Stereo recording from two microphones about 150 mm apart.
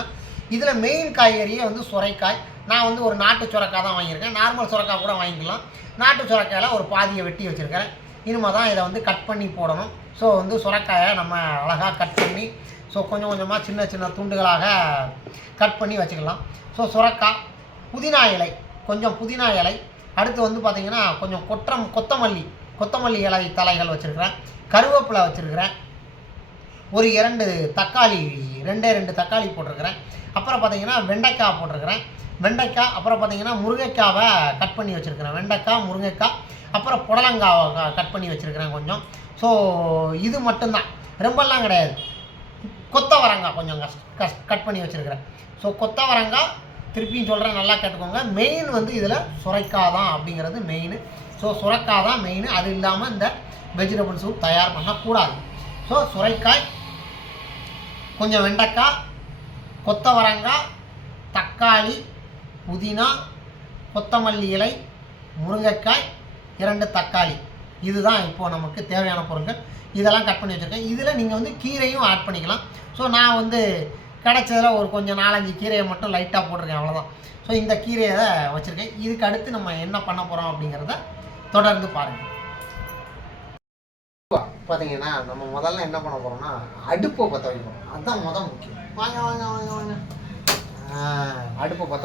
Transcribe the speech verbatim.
இதில் மெயின் காய்கறியே வந்து சுரைக்காய். நான் வந்து ஒரு நாட்டு சுரைக்காய் தான் வாங்கியிருக்கேன். நார்மல் சுரைக்காய் கூட வாங்கிக்கலாம். நாட்டு சுரைக்காயில் ஒரு பாதியை வெட்டி வச்சுருக்கேன். இனிமேல் தான் இதை வந்து கட் பண்ணி போடணும். ஸோ வந்து சுரைக்காயை நம்ம அழகாக கட் பண்ணி ஸோ கொஞ்சம் கொஞ்சமாக சின்ன சின்ன துண்டுகளாக கட் பண்ணி வச்சுக்கலாம். ஸோ சுரைக்காய், புதினா இலை, கொஞ்சம் புதினா இலை, அடுத்து வந்து பார்த்திங்கன்னா கொஞ்சம் கொற்றம் கொத்தமல்லி கொத்தமல்லி இலை தலைகள் வச்சுருக்கிறேன், கருவேப்பிலை வச்சுருக்கிறேன், ஒரு இரண்டு தக்காளி ரெண்டே ரெண்டு தக்காளி போட்டிருக்கிறேன், அப்புறம் பார்த்திங்கன்னா வெண்டைக்காய் போட்டிருக்கிறேன், வெண்டைக்காய், அப்புறம் பார்த்திங்கன்னா முருங்கைக்காவை கட் பண்ணி வச்சுருக்கிறேன், வெண்டைக்காய், முருங்கைக்காய், அப்புறம் புடலங்காவை கட் பண்ணி வச்சுருக்கிறேன் கொஞ்சம். ஸோ இது மட்டும்தான், ரொம்பலாம் கிடையாது. கொத்தவரங்காய் கொஞ்சம் கஷ் கட் பண்ணி வச்சுருக்கிறேன். ஸோ கொத்தவரங்காய் திருப்பியும் சொல்கிறேன், நல்லா கேட்டுக்கோங்க. மெயின் வந்து இதில் சுரைக்காய் தான் அப்படிங்கிறது மெயின். ஸோ சுரைக்காய் தான் மெயின். அது இல்லாமல் இந்த வெஜிடபிள் சூப் தயார் பண்ணக்கூடாது. ஸோ சுரைக்காய், கொஞ்சம் வெண்டைக்காய், கொத்தவரங்காய், தக்காளி, புதினா, கொத்தமல்லி இலை, முருங்கைக்காய், இரண்டு தக்காளி, இதுதான் இப்போது நமக்கு தேவையான பொருட்கள். இதெல்லாம் கட் பண்ணி வச்சுருக்கேன். இதில் நீங்கள் வந்து கீரையும் ஆட் பண்ணிக்கலாம். ஸோ நான் வந்து கிடைச்சதில் ஒரு கொஞ்சம் நாலஞ்சு கீரையை மட்டும் லைட்டாக போட்டிருக்கேன், அவ்வளோதான். ஸோ இந்த கீரையை வச்சுருக்கேன். இதுக்கு அடுத்து நம்ம என்ன பண்ண போகிறோம் அப்படிங்கிறத தொடர்ந்து பாருங்கள். பார்த்தீங்கன்னா நம்ம முதல்ல என்ன பண்ண போகிறோம்னா அடுப்பை பற்ற வைக்கணும். அதுதான் முதல் முக்கியம். வாங்க வாங்க வாங்க வாங்க அடுப்பை பற்ற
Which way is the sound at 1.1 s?
10° left (ahead or behind).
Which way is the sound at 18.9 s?
30° left (ahead or behind).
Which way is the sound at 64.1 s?
10° left (ahead or behind).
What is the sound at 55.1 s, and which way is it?
Speech, 30° left (ahead or behind).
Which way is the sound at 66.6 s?
15° left (ahead or behind).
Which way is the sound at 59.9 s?
15° left (ahead or behind).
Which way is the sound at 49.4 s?
20° left (ahead or behind).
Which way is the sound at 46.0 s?
10° left (ahead or behind).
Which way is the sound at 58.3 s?
10° left (ahead or behind).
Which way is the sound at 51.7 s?
10° left (ahead or behind).